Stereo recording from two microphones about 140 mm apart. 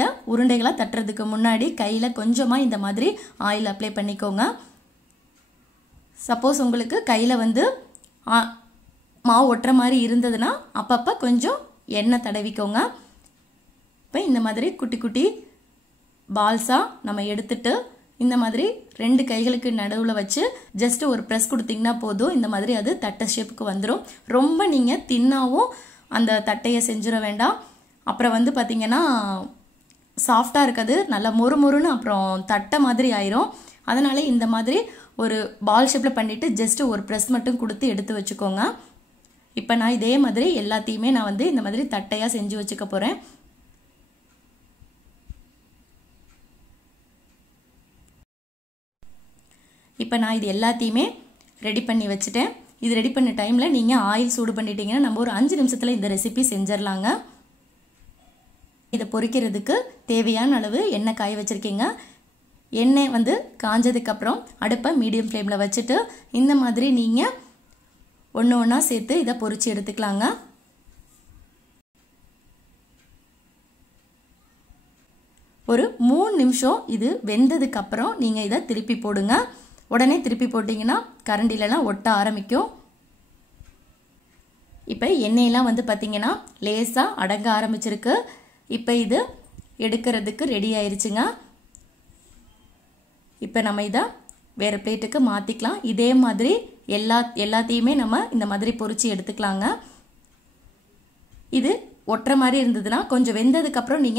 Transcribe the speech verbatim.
உருண்டைகளை தட்டுறதுக்கு முன்னாடி கையில் கொஞ்சமாக இந்த மாதிரி ஆயில் அப்ளை பண்ணிக்கோங்க. சப்போஸ் உங்களுக்கு கையில் வந்து மாவு ஒட்டுற மாதிரி இருந்ததுன்னா அப்பப்போ கொஞ்சம் எண்ணெய் தடவிக்கோங்க. இப்போ இந்த மாதிரி குட்டி குட்டி பால்ஸாக நம்ம எடுத்துட்டு இந்த மாதிரி ரெண்டு கைகளுக்கு நடுவில் வச்சு ஜஸ்ட் ஒரு ப்ரெஸ் கொடுத்தீங்கன்னா போதும். இந்த மாதிரி அது தட்டை ஷேப்புக்கு வந்துடும். ரொம்ப நீங்கள் தின்னாவும் அந்த தட்டையை செஞ்சிட வேண்டாம். அப்புறம் வந்து பார்த்திங்கன்னா சாஃப்டாக இருக்காது, நல்லா மொறு மொறுன்னு அப்புறம் தட்டை மாதிரி ஆயிரும். அதனால் இந்த மாதிரி ஒரு பால் ஷேப்பில் பண்ணிவிட்டு ஜஸ்ட்டு ஒரு ப்ரெஸ் மட்டும் கொடுத்து எடுத்து வச்சுக்கோங்க. இப்போ நான் இதே மாதிரி எல்லாத்தையுமே நான் வந்து இந்த மாதிரி தட்டையாக செஞ்சு வச்சுக்க போகிறேன். இப்போ நான் இது எல்லாத்தையுமே ரெடி பண்ணி வச்சுட்டேன். இது ரெடி பண்ண டைமில் நீங்கள் ஆயில் சூடு பண்ணிட்டீங்கன்னா நம்ம ஒரு அஞ்சு நிமிஷத்தில் இந்த ரெசிபி செஞ்சிடலாங்க. இதை பொரிக்கிறதுக்கு தேவையான அளவு எண்ணெய் காய வச்சுருக்கீங்க. எண்ணெய் வந்து காஞ்சதுக்கப்புறம் அடுப்பை மீடியம் ஃப்ளேமில் வச்சுட்டு இந்த மாதிரி நீங்கள் ஒன்று ஒன்றா சேர்த்து இதை பொரிச்சு எடுத்துக்கலாங்க. ஒரு மூணு நிமிஷம் இது வெந்ததுக்கப்புறம் நீங்கள் இதை திருப்பி போடுங்க. உடனே திருப்பி போட்டிங்கன்னா கரண்டிலலாம் ஒட்ட ஆரம்பிக்கும். இப்போ எண்ணெயெல்லாம் வந்து பார்த்திங்கன்னா லேசாக அடங்க ஆரம்பிச்சிருக்கு. இப்போ இது எடுக்கிறதுக்கு ரெடி ஆயிடுச்சுங்க. இப்போ நம்ம இதை வேறு பிளேட்டுக்கு மாற்றிக்கலாம். இதே மாதிரி எல்லா எல்லாத்தையுமே நம்ம இந்த மாதிரி பொரிச்சு எடுத்துக்கலாங்க. இது ஒட்டுற மாதிரி இருந்ததுன்னா கொஞ்சம் வெந்ததுக்கப்புறம் நீங்கள்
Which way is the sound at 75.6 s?
20° left (ahead or behind).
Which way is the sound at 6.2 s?
15° left (ahead or behind).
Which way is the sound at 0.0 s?
15° left (ahead or behind).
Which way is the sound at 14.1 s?
10° left (ahead or behind).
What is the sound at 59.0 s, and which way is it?
Speech, 20° left (ahead or behind).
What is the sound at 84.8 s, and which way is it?
A woman's voice, 15° left (ahead or behind).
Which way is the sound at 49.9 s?
10° left (ahead or behind).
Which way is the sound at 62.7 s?
15° left (ahead or behind).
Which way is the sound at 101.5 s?
15° left (ahead or behind).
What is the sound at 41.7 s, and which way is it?
Speech, 15° left (ahead or behind).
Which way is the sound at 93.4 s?
20° left (ahead or behind).